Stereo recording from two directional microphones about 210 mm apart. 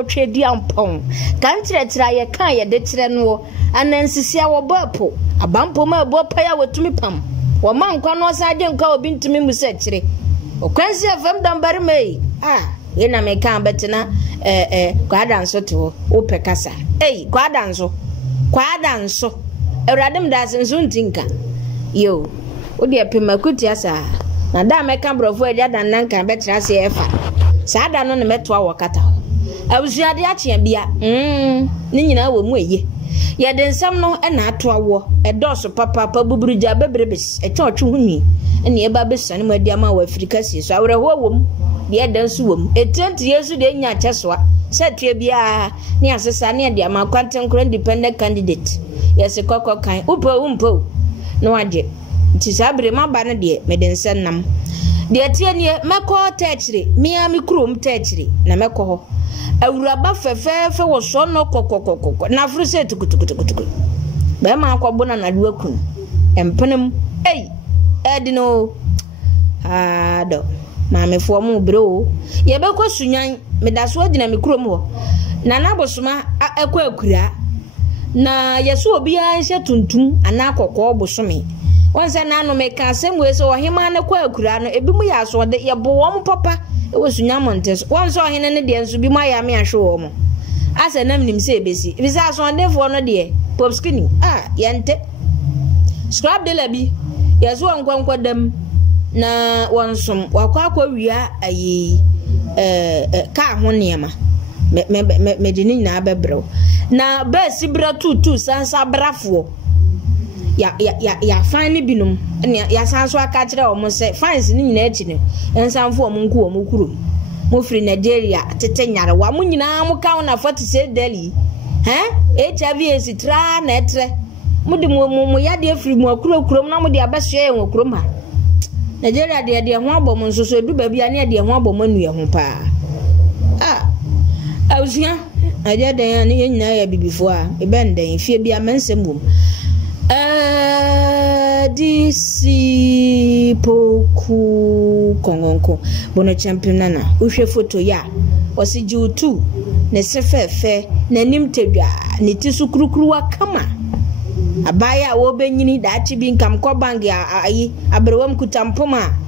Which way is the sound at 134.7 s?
45° right (ahead or behind).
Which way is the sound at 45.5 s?
40° right (ahead or behind).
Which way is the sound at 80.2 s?
45° right (ahead or behind).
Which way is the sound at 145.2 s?
50° right (ahead or behind).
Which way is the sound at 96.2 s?
45° right (ahead or behind).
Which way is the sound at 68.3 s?
40° right (ahead or behind).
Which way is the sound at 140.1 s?
50° right (ahead or behind).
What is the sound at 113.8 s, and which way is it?
A man's voice, 40° right (ahead or behind).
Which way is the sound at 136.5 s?
45° right (ahead or behind).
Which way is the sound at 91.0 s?
40° right (ahead or behind).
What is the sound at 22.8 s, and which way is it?
A woman's voice, 40° right (ahead or behind).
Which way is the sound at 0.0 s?
30° right (ahead or behind).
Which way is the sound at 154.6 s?
45° right (ahead or behind).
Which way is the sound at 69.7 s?
45° right (ahead or behind).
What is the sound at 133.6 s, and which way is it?
Music, 45° right (ahead or behind).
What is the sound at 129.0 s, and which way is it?
A woman's voice, 45° right (ahead or behind).